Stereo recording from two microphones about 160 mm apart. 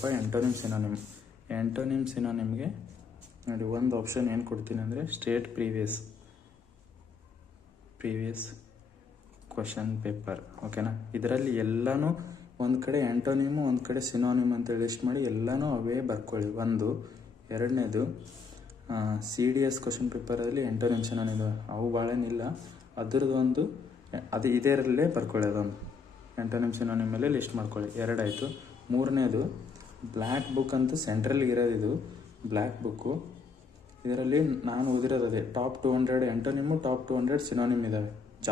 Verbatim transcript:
Antonym synonym. Antonym ಸಿನೋನಿಮ್ಗೆ ನೋಡಿ ಒಂದು option ಏನು ಕೊಡ್ತೀನಿ ಅಂದರೆ state previous previous question paper. ಓಕೆನಾ, ಇದರಲ್ಲಿ ಎಲ್ಲನೂ ಒಂದು ಕಡೆ ಆ್ಯಂಟೋನಿಮು ಒಂದು ಕಡೆ ಸಿನೋನಿಮ್ ಅಂತ ಲಿಸ್ಟ್ ಮಾಡಿ ಎಲ್ಲನೂ ಅವೇ ಬರ್ಕೊಳ್ಳಿ. ಒಂದು ಎರಡನೇದು ಸಿ ಡಿ ಎಸ್ ಕ್ವಶನ್ ಪೇಪರಲ್ಲಿ ಆ್ಯಂಟೋನಿಮ್ ಸಿನೋನಿಮ್ ಅವು ಭಾಳೇನಿಲ್ಲ, ಅದ್ರದ್ದು ಒಂದು ಅದು ಇದರಲ್ಲೇ ಬರ್ಕೊಳ್ಳಿ. ಅದೊಂದು ಆ್ಯಂಟೋನಿಮ್ ಸಿನೋನಿಮ್ ಮೇಲೆ ಲಿಸ್ಟ್ ಮಾಡ್ಕೊಳ್ಳಿ. ಎರಡಾಯಿತು. ಮೂರನೇದು ಬ್ಲ್ಯಾಕ್ ಬುಕ್ ಅಂತ ಸೆಂಟ್ರಲ್ಗೆ ಇರೋದಿದು ಬ್ಲ್ಯಾಕ್ ಬುಕ್ಕು. ಇದರಲ್ಲಿ ನಾನು ಓದಿರೋದು ಅದೇ top two hundred ಆ್ಯಂಟೋನಿಮು top two hundred synonym ಇದ್ದಾವೆ.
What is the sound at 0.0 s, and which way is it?
Speech, 15° right (ahead or behind).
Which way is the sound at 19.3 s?
20° right (ahead or behind).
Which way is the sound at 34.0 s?
25° right (ahead or behind).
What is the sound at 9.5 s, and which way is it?
Speech, 10° right (ahead or behind).